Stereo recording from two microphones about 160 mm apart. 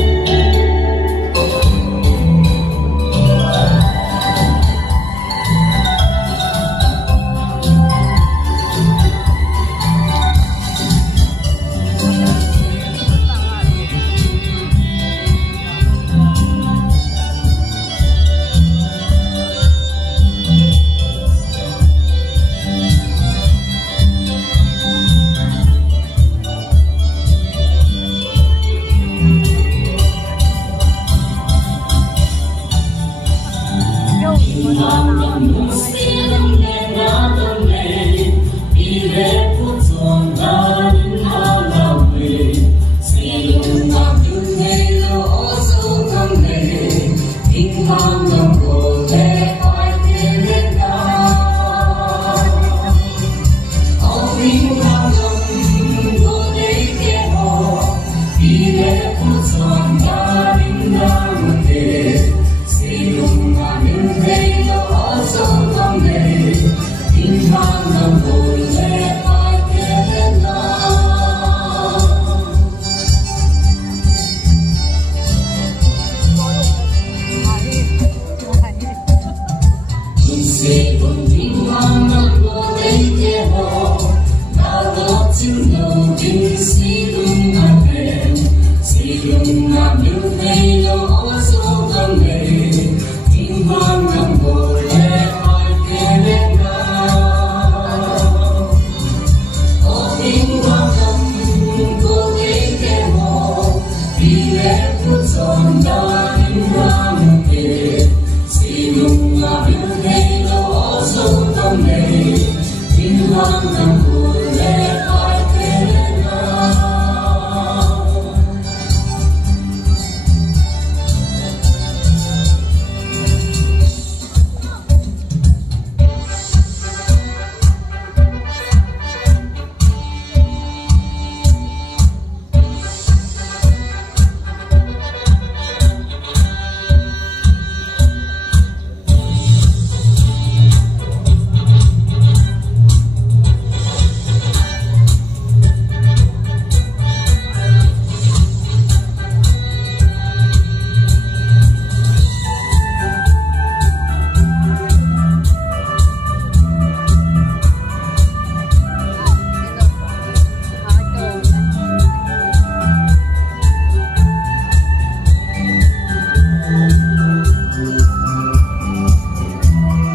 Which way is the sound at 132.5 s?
30° left (ahead or behind).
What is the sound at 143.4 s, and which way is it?
Music, 35° left (ahead or behind).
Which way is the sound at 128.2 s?
30° left (ahead or behind).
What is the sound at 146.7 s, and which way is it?
Music, 35° left (ahead or behind).